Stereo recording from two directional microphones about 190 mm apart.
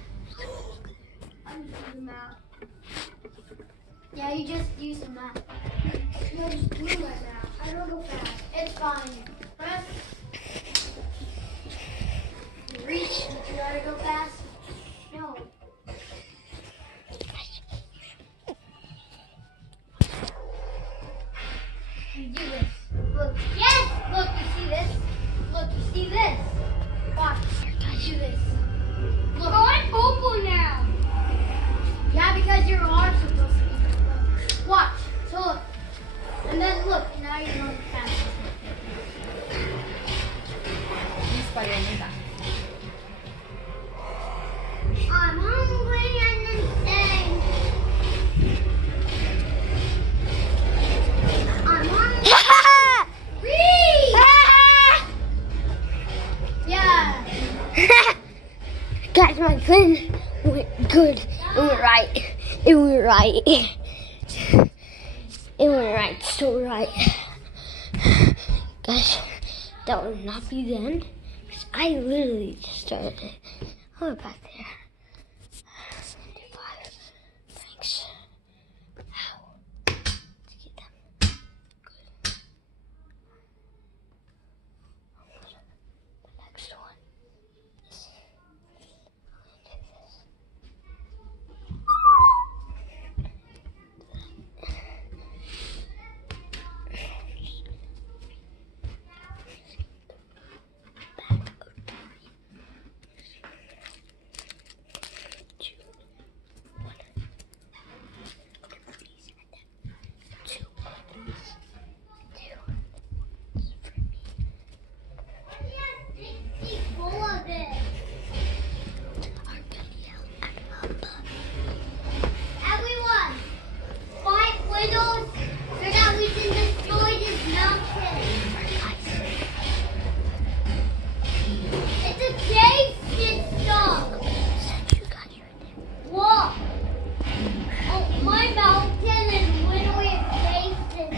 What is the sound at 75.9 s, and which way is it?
Whispering, 20° left (ahead or behind).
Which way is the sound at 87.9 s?
20° left (ahead or behind).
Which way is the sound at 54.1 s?
35° left (ahead or behind).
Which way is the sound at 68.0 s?
25° right (ahead or behind).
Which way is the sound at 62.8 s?
25° right (ahead or behind).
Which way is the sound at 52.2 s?
5° left (ahead or behind).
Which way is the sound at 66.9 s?
45° left (ahead or behind).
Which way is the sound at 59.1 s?
15° left (ahead or behind).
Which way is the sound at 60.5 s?
20° left (ahead or behind).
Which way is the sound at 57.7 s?
Centre (ahead or behind).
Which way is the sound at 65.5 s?
5° left (ahead or behind).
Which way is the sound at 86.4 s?
20° left (ahead or behind).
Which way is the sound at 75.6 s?
Centre (ahead or behind).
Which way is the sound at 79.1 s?
40° left (ahead or behind).